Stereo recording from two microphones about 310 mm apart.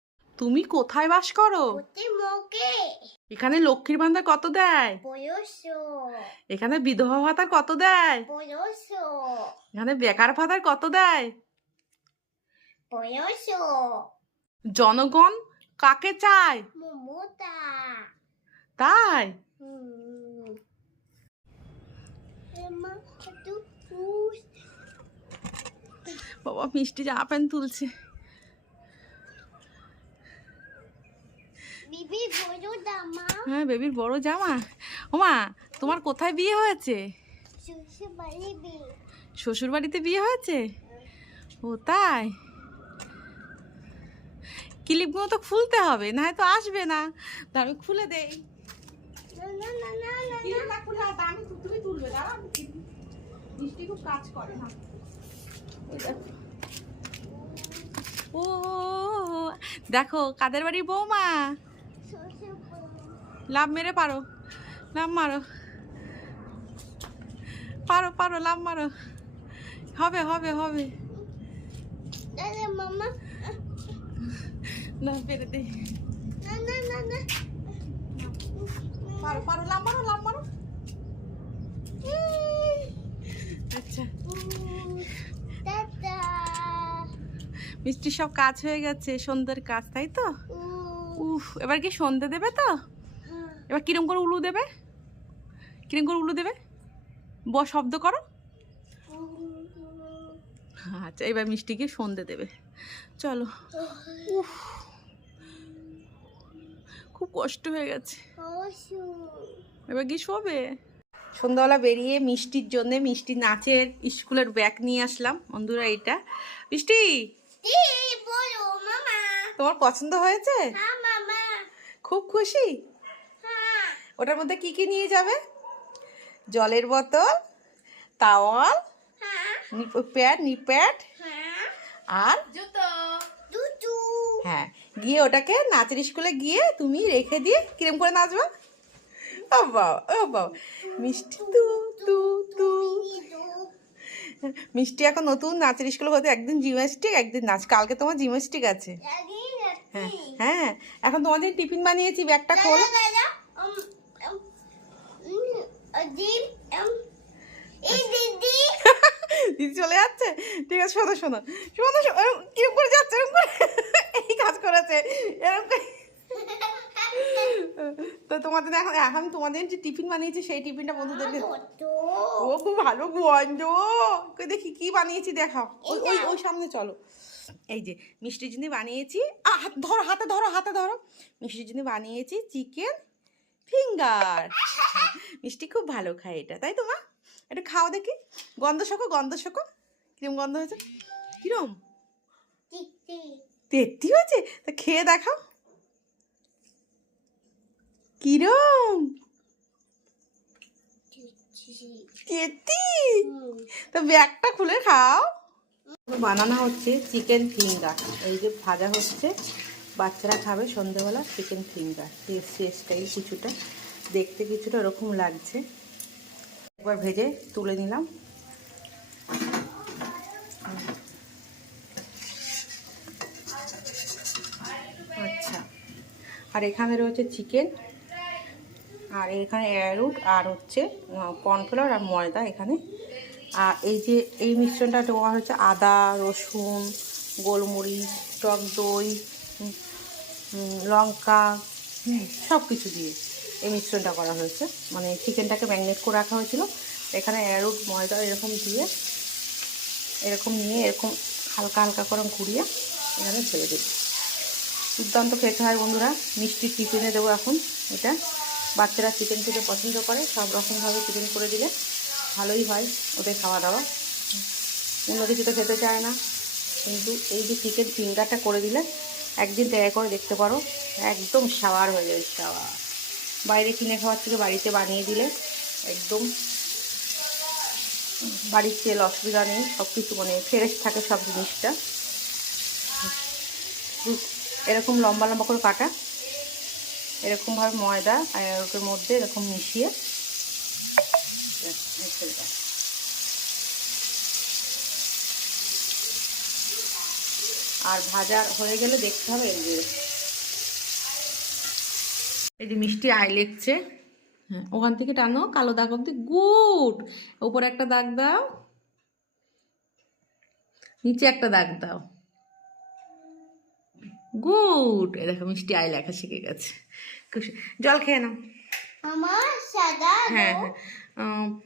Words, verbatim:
তুমি কোথায় বাস করো? এখানে লক্ষ্মীর ভান্ডার কত দেয়? এখানে বিধবা ভাতা কত দেয়? এখানে বেকার ভাতার কত দেয়? জনগণ কাকে চায়? তাই বাবা মিষ্টি জামা প্যান্ট তুলছে। হ্যাঁ বেবির বড় জামা। ওমা তোমার কোথায় বিয়ে হয়েছে? শ্বশুর বাড়িতে বিয়ে হয়েছে? ও তাই। ক্লিপগুলো তো খুলতে হবে, না তো আসবে না। আমি খুলে দেই। তুমি তুলবে, দাঁড়া মিষ্টি খুব কাজ করে না। ও দেখো কাদের বাড়ির বৌমা। লাভ মেরে পারো, লাভ মারো, পারো পারো লাভ মারো। হবে হবে হবে মামা না পেরে দে। না না না না পারো পারো লাভ মারো লাভ মারো। আচ্ছা মিষ্টি সব কাজ হয়ে গেছে, সন্ধ্যের কাজ তাই তো? উফ এবার কি সন্ধ্যে দেবে তো? এবার কিরম করে উলু দেবে? কিরম করে উলু দেবে? ব শব্দ করো। আচ্ছা এবার মিষ্টিকে সন্ধ্যে দেবে, চলো। উফ খুব কষ্ট হয়ে গেছে, এবার কি শোবে? সন্ধ্যাবেলা বেরিয়ে মিষ্টির জন্য মিষ্টি নাচের স্কুলের ব্যাগ নিয়ে আসলাম বন্ধুরা। এটা মিষ্টি তোমার পছন্দ হয়েছে? খুব খুশি? ওটার মধ্যে কি কি নিয়ে যাবে? জলের বোতল, তাওয়াল, প্যাড নিপ্যাড আর জুতো। হ্যাঁ গিয়ে ওটাকে নাচের স্কুলে গিয়ে তুমি রেখে দিয়ে কিরম করে নাচবা? ও বাবা ও বাবা মিষ্টি তু তু তু। মিষ্টি এখন নতুন নাচের স্কুলে হতে একদিন জিমন্যাস্টিক একদিন নাচ। কালকে তোমার জিমন্যাস্টিক আছে। হ্যাঁ হ্যাঁ এখন তোমাদের টিফিন বানিয়েছি, ব্যাগটা খোল। দিদি চলে যাচ্ছে, ঠিক আছে। শোনো শোনো শোনো কিরকম করে যাচ্ছে, এরকম করে এই কাজ করেছে এরকম। তো তোমাদের এখন এখন তোমাদের যে টিফিন বানিয়েছি সেই টিফিনটা বন্ধুদেরকে ও খুব ভালো গন্ধ দেখি কি বানিয়েছি দেখাও ওই ওই ওই সামনে চলো এই যে মিষ্টি চিনি বানিয়েছি হাত ধরো হাতে ধরো হাতে ধরো মিষ্টি চিনি বানিয়েছি চিকেন ফিঙ্গার মিষ্টি খুব ভালো খায় এটা তাই তো মা এটা খাও দেখি গন্ধ শোকো গন্ধ শোকো কিরম গন্ধ হয়েছে কিরম তেত্তি হয়েছে তা খেয়ে দেখাও কিরম তেত্তি তা ব্যাগটা খুলে খাও বানানো হচ্ছে চিকেন ফিঙ্গার এই যে ভাজা হচ্ছে বাচ্চারা খাবে সন্ধ্যেবেলা চিকেন ফিঙ্গার শেষটাই কিছুটা দেখতে কিছুটা ওরকম লাগছে একবার ভেজে তুলে নিলাম আচ্ছা আর এখানে রয়েছে চিকেন আর এখানে অ্যারোট আর হচ্ছে কর্নফ্লাওয়ার আর ময়দা এখানে আর এই যে এই মিশ্রণটা দেওয়া হচ্ছে আদা রসুন গোলমরিচ টক দই লঙ্কা সব কিছু দিয়ে এই মিশ্রণটা করা হয়েছে মানে চিকেনটাকে ম্যারিনেট করে রাখা হয়েছিল এখানে অ্যারোট ময়দা এরকম দিয়ে এরকম নিয়ে এরকম হালকা হালকা করে ঘুরিয়ে এখানে ছেড়ে দেব দুর্দান্ত খেতে হয় বন্ধুরা মিষ্টির টিফিনে দেবো এখন এটা বাচ্চারা চিকেন খেতে পছন্দ করে সব রকমভাবে চিকেন করে দিলে ভালোই হয় ওদের খাওয়া দাওয়া অন্য কিছুতে খেতে চায় না কিন্তু এই যে চিকেন ফিঙ্গারটা করে দিলে একদিন ট্রাই করে দেখতে পারো একদম সাওয়ার হয়ে যাবে সাওয়ার বাইরে কিনে খাওয়ার থেকে বাড়িতে বানিয়ে দিলে একদম বাড়ির তেল অসুবিধা নেই সব কিছু মানে ফ্রেশ থাকে সব জিনিসটা এরকম লম্বা লম্বা করে কাটা এরকমভাবে ময়দা আর ওটার মধ্যে এরকম মিশিয়ে আর ভাজা হয়ে গেলে দেখতে হবে এই যে এই যে মিষ্টি আই লেগছে হ্যাঁ ওখান থেকে টানো কালো দাগ অব্দি গুড উপরে একটা দাগ দাও নিচে একটা দাগ দাও গুড এই দেখো মিষ্টি আই লেখা শিখে গেছে জল খেয়ে নাও আমার সাদা হ্যাঁ হ্যাঁ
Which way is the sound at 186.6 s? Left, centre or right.
Centre.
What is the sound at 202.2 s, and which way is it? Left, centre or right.
Speech, centre.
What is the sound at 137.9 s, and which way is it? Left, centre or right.
A woman's voice, centre.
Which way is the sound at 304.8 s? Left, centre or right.
Centre.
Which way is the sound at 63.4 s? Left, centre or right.
Centre.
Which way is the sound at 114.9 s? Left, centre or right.
Centre.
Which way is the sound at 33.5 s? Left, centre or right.
Centre.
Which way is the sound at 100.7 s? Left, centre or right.
Centre.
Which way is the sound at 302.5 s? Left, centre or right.
Centre.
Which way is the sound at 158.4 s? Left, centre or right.
Centre.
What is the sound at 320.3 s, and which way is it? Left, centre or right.
A woman's voice, centre.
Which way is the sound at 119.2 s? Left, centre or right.
Centre.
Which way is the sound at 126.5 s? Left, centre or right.
Centre.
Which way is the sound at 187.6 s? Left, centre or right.
Centre.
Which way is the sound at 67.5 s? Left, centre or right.
Centre.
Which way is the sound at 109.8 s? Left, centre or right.
Centre.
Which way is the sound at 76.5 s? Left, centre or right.
Centre.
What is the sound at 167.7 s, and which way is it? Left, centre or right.
A woman's voice, centre.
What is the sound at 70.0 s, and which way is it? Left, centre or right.
A woman's voice, centre.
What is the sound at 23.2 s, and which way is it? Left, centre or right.
Speech, centre.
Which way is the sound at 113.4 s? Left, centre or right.
Centre.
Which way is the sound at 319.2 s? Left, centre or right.
Centre.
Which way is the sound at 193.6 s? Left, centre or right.
Centre.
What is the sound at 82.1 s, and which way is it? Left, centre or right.
Child singing, centre.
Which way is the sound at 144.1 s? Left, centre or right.
Centre.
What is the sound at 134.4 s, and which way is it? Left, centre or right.
Speech, centre.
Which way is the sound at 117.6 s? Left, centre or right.
Centre.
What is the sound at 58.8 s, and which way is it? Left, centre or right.
Speech, centre.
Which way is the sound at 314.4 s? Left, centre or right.
Centre.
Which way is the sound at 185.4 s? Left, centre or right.
Centre.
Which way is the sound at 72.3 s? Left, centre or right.
Centre.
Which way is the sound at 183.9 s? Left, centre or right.
Centre.